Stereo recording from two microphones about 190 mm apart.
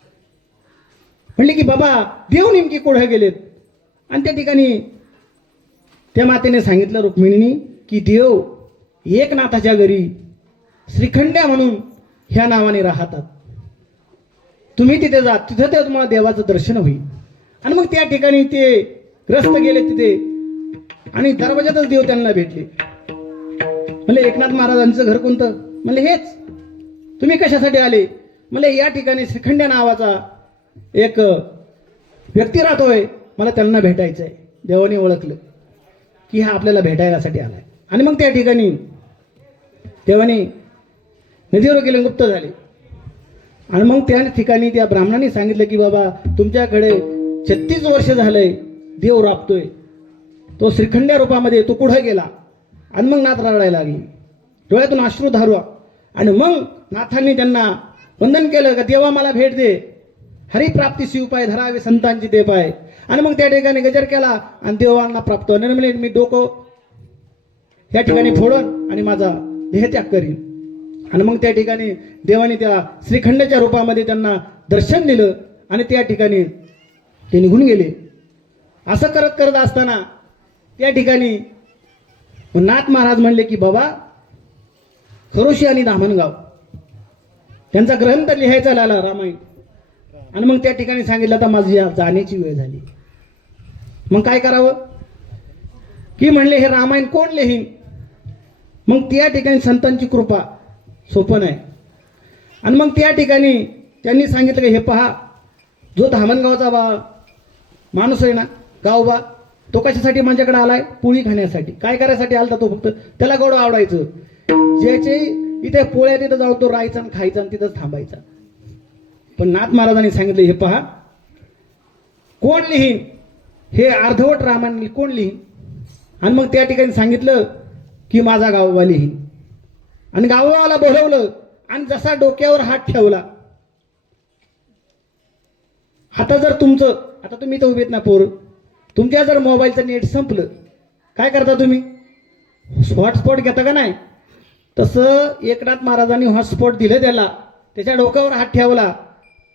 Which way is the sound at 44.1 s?
45° left (ahead or behind).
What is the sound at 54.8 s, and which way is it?
Speech, 45° left (ahead or behind).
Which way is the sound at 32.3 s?
45° left (ahead or behind).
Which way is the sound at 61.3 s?
45° left (ahead or behind).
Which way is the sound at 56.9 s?
45° left (ahead or behind).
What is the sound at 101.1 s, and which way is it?
A man's voice, 35° right (ahead or behind).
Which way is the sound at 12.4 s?
45° left (ahead or behind).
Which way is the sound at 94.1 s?
45° left (ahead or behind).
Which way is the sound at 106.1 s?
45° left (ahead or behind).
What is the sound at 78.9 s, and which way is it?
Speech, 45° left (ahead or behind).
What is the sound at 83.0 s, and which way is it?
Speech, 45° left (ahead or behind).